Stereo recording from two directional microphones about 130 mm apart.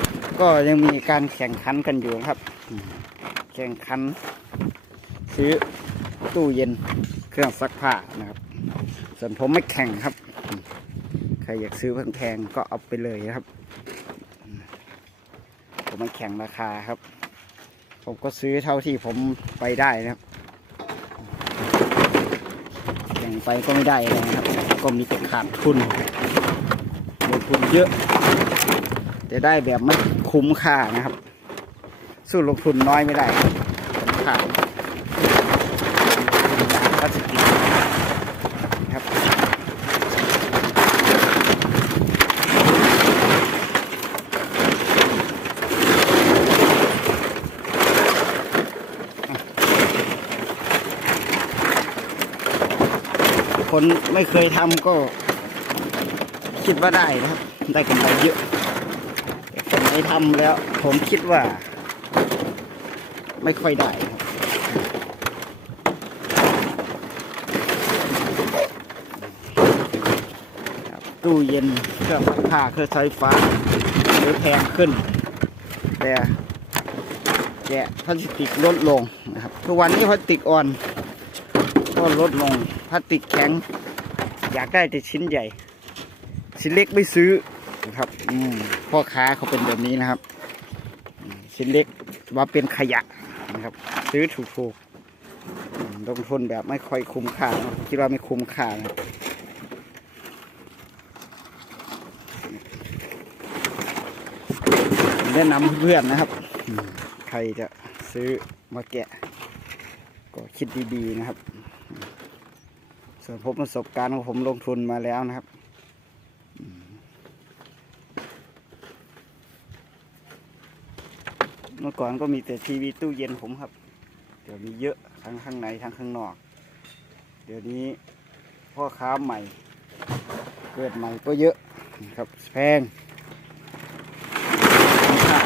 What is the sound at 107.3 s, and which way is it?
Speech, 10° left (ahead or behind).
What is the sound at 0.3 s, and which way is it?
Speech, 45° left (ahead or behind).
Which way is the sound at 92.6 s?
10° left (ahead or behind).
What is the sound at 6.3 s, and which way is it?
Speech, 35° left (ahead or behind).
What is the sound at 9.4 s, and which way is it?
Speech, 20° left (ahead or behind).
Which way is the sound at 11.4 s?
20° left (ahead or behind).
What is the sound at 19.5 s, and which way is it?
Speech, 20° left (ahead or behind).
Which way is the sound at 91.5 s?
50° left (ahead or behind).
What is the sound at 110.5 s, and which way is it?
Speech, 10° left (ahead or behind).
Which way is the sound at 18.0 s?
25° left (ahead or behind).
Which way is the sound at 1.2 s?
20° left (ahead or behind).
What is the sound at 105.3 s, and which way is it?
Speech, 45° left (ahead or behind).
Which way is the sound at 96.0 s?
20° left (ahead or behind).